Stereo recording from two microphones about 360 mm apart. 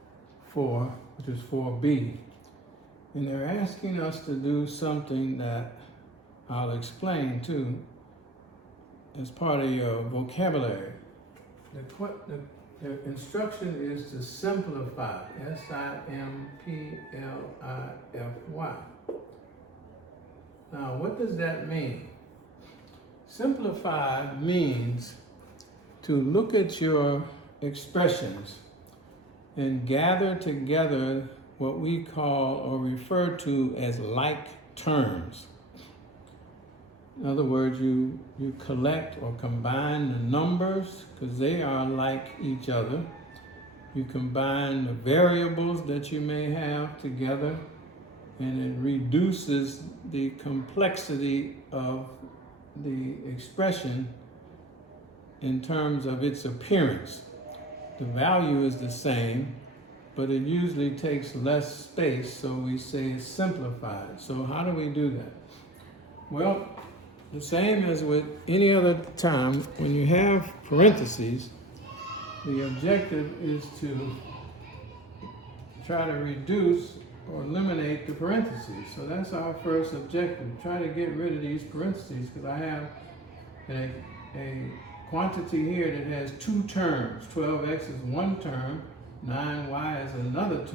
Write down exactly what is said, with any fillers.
four, which is four B. And they're asking us to do something that I'll explain too as part of your vocabulary. The, the, the instruction is to simplify, S I M P L I F Y. Now, what does that mean? Simplify means to look at your expressions and gather together what we call or refer to as like terms. In other words, you, you collect or combine the numbers because they are like each other. You combine the variables that you may have together, and it reduces the complexity of the expression in terms of its appearance. The value is the same, but it usually takes less space, so we say it's simplified. So how do we do that? Well, the same as with any other time, when you have parentheses, the objective is to try to reduce or eliminate the parentheses. So that's our first objective. Try to get rid of these parentheses, because I have a, a quantity here that has two terms. twelve x is one term, nine y is another term.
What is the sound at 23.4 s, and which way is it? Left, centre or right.
Speech, centre.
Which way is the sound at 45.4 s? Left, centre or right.
Centre.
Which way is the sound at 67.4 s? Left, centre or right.
Centre.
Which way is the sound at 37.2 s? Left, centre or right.
Centre.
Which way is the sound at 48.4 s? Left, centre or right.
Centre.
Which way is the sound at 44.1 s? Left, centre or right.
Centre.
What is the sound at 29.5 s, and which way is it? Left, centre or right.
Speech, centre.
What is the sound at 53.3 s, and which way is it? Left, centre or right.
A man's voice, centre.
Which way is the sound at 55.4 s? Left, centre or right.
Centre.